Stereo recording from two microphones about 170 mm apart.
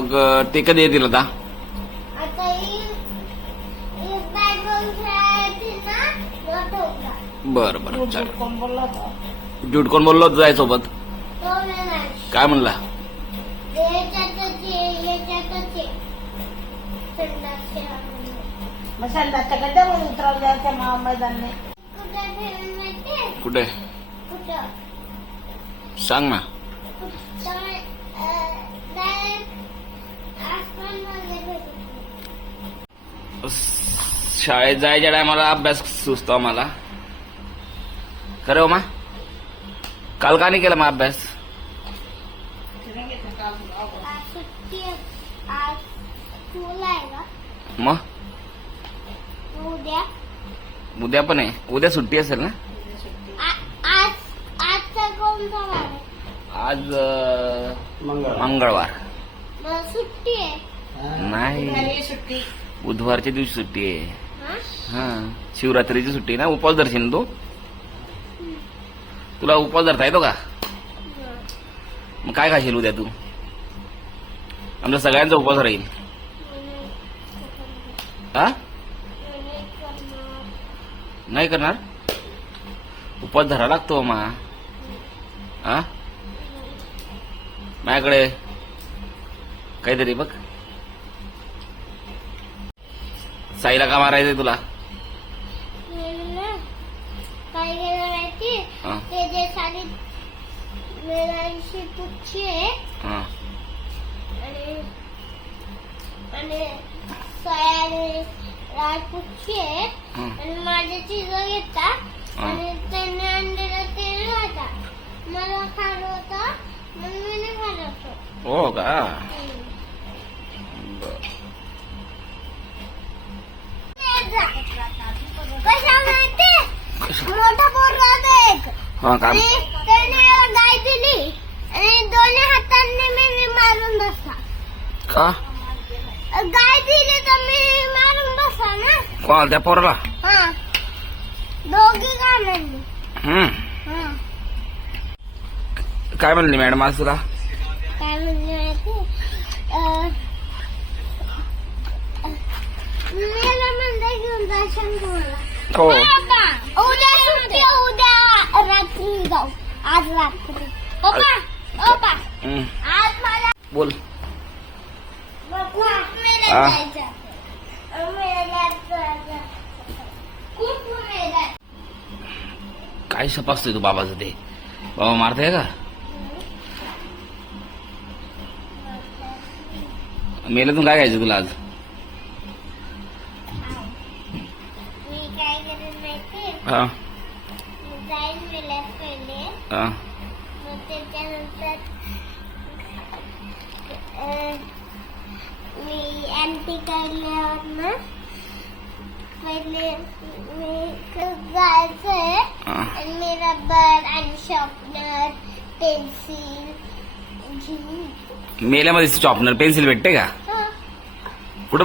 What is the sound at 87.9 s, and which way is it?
Speech, centre (ahead or behind).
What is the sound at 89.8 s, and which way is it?
Speech, centre (ahead or behind).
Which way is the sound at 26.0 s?
Centre (ahead or behind).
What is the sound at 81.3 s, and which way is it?
Speech, centre (ahead or behind).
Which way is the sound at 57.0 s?
Centre (ahead or behind).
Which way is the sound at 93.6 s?
Centre (ahead or behind).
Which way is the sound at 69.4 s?
5° left (ahead or behind).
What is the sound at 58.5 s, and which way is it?
Speech, 15° left (ahead or behind).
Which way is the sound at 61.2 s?
5° left (ahead or behind).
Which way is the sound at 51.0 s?
5° left (ahead or behind).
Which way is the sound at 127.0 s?
20° left (ahead or behind).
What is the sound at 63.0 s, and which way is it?
Speech, 10° left (ahead or behind).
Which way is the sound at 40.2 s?
5° left (ahead or behind).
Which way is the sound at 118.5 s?
5° left (ahead or behind).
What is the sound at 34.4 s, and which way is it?
A man's voice, 5° left (ahead or behind).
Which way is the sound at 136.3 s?
15° left (ahead or behind).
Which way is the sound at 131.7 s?
10° left (ahead or behind).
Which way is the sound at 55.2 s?
10° left (ahead or behind).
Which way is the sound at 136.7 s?
5° left (ahead or behind).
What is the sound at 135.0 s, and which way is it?
A man's voice, 30° left (ahead or behind).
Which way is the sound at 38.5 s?
5° right (ahead or behind).